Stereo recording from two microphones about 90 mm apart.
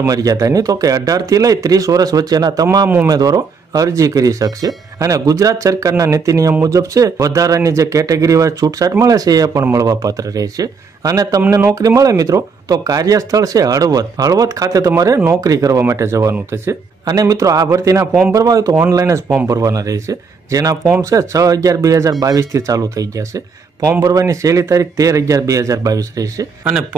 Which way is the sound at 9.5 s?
30° right (ahead or behind).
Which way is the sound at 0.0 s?
40° right (ahead or behind).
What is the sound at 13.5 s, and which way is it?
Speech, 40° right (ahead or behind).